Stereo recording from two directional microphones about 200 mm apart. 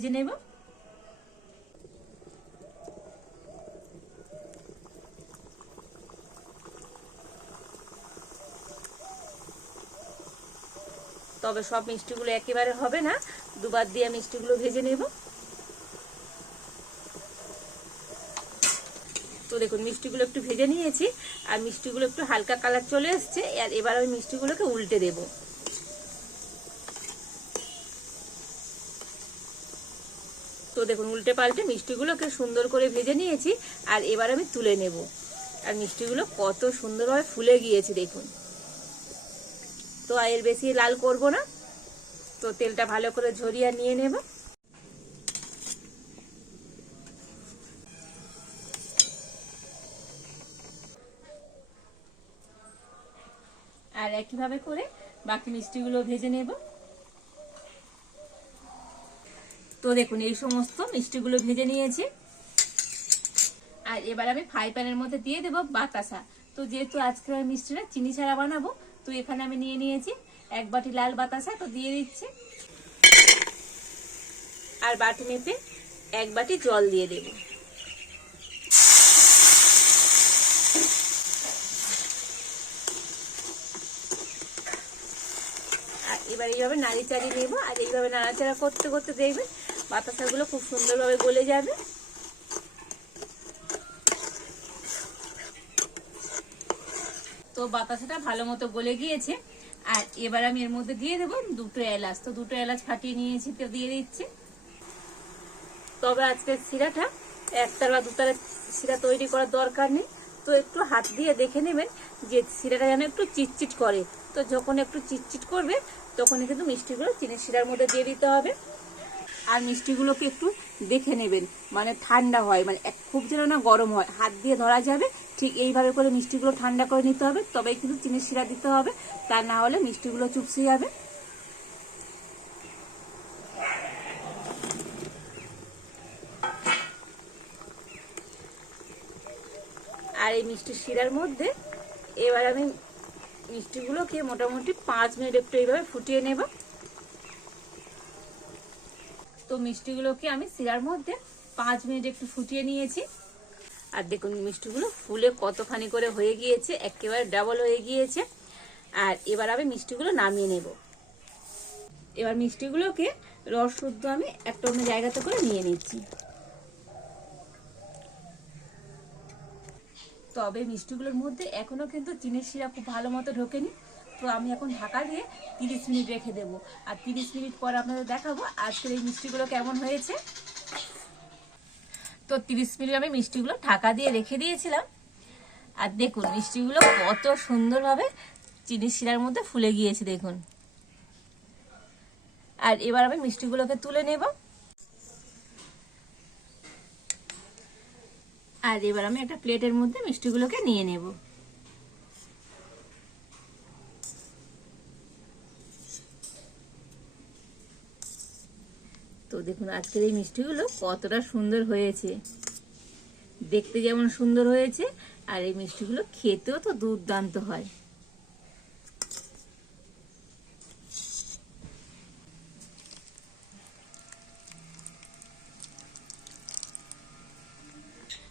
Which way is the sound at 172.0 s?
Centre (ahead or behind).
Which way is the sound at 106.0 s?
10° left (ahead or behind).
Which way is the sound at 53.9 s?
Centre (ahead or behind).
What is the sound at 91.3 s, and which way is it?
Speech, 5° left (ahead or behind).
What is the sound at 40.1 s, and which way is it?
Speech, 10° right (ahead or behind).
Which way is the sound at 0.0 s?
5° left (ahead or behind).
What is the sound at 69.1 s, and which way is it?
A woman's voice, 5° left (ahead or behind).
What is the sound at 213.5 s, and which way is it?
Speech, 5° right (ahead or behind).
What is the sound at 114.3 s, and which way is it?
Speech, 5° left (ahead or behind).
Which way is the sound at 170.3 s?
5° left (ahead or behind).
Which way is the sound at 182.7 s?
Centre (ahead or behind).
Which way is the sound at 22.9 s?
Centre (ahead or behind).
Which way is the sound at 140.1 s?
5° left (ahead or behind).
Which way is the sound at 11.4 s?
Centre (ahead or behind).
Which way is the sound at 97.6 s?
Centre (ahead or behind).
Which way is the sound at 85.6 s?
15° left (ahead or behind).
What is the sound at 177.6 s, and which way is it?
Speech, 5° left (ahead or behind).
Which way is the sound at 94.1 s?
20° left (ahead or behind).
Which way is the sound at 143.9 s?
5° left (ahead or behind).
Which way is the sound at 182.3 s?
5° left (ahead or behind).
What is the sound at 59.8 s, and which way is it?
Speech, 10° left (ahead or behind).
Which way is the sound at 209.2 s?
10° right (ahead or behind).